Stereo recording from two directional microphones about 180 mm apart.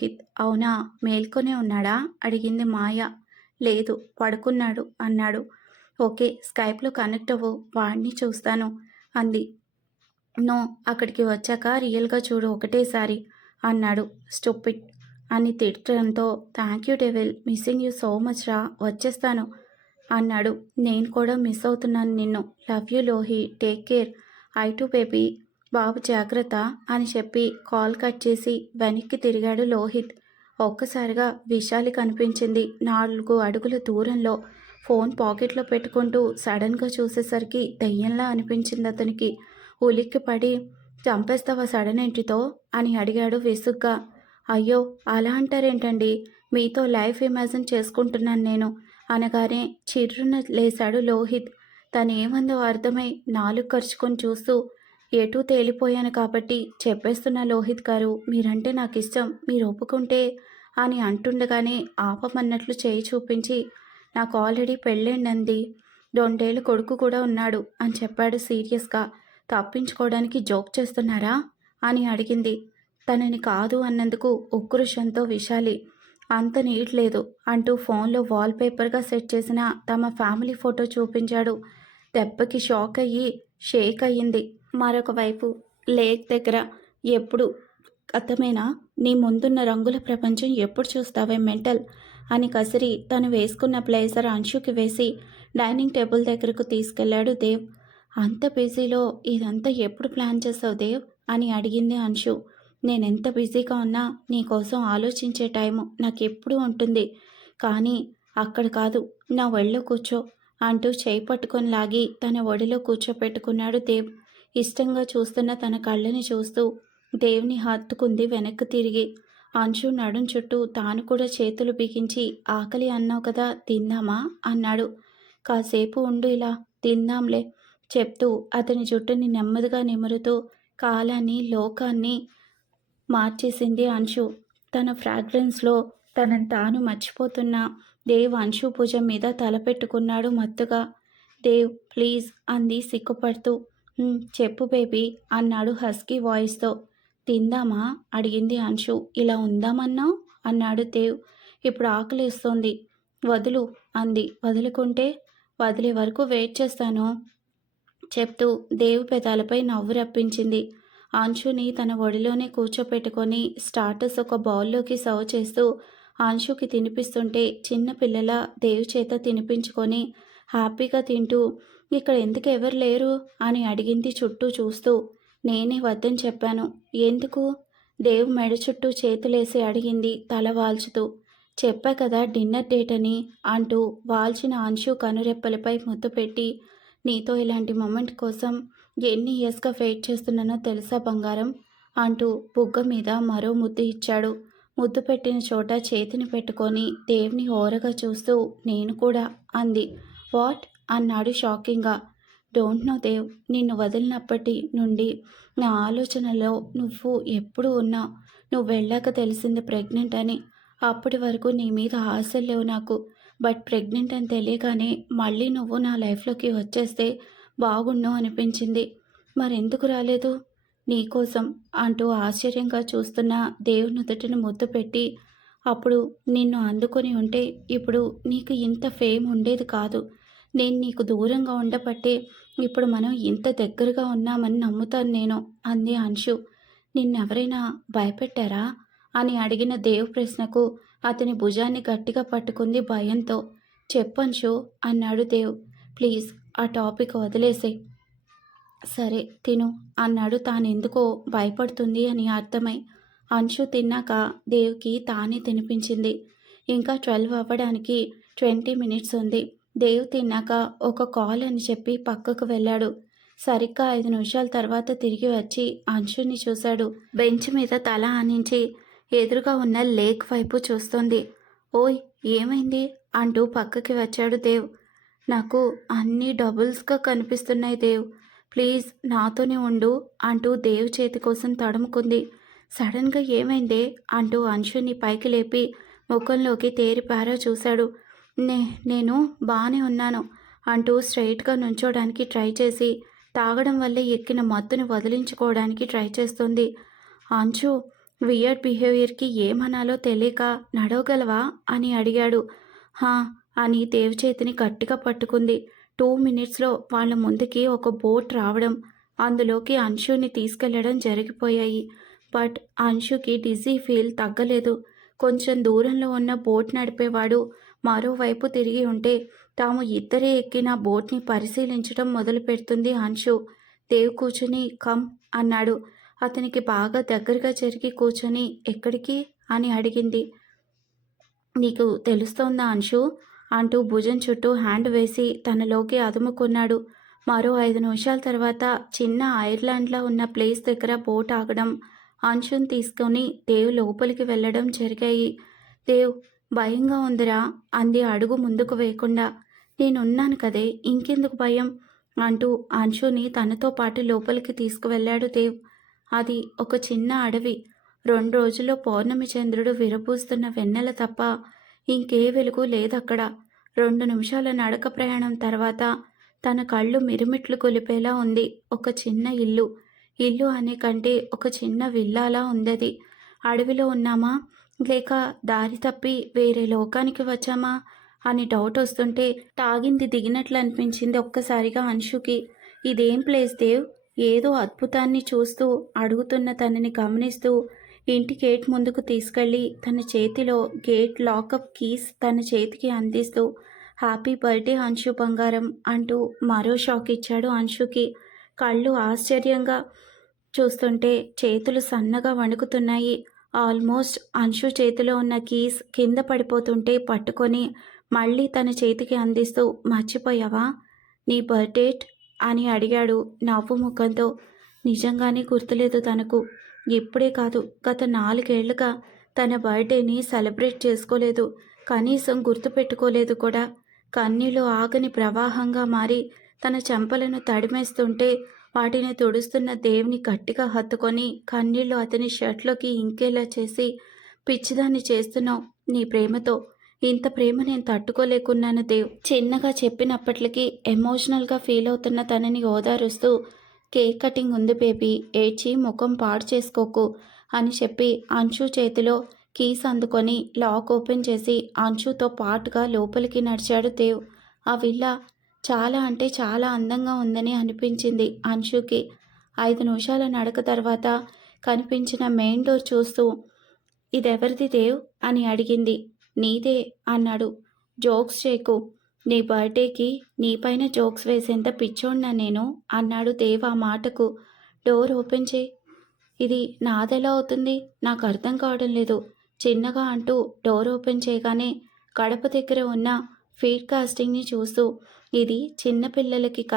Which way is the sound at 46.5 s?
25° right (ahead or behind).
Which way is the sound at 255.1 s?
25° right (ahead or behind).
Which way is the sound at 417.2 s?
30° right (ahead or behind).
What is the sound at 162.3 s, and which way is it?
Speech, 30° right (ahead or behind).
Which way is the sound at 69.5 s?
25° right (ahead or behind).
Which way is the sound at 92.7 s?
25° right (ahead or behind).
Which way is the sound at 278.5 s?
25° right (ahead or behind).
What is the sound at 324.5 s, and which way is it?
A woman's voice, 25° right (ahead or behind).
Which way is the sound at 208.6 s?
30° right (ahead or behind).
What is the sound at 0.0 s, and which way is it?
Speech, 25° right (ahead or behind).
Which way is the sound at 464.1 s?
35° right (ahead or behind).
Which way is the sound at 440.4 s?
30° right (ahead or behind).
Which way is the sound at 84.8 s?
35° right (ahead or behind).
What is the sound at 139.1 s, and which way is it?
A woman's voice, 30° right (ahead or behind).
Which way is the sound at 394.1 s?
30° right (ahead or behind).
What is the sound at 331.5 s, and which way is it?
A woman's voice, 25° right (ahead or behind).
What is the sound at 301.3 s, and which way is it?
Speech, 30° right (ahead or behind).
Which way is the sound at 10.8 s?
20° right (ahead or behind).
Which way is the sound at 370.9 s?
25° right (ahead or behind).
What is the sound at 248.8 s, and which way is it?
A woman's voice, 25° right (ahead or behind).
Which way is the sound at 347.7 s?
25° right (ahead or behind).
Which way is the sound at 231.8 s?
25° right (ahead or behind).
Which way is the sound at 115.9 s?
25° right (ahead or behind).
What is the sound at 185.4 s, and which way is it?
Speech, 25° right (ahead or behind).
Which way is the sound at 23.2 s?
20° right (ahead or behind).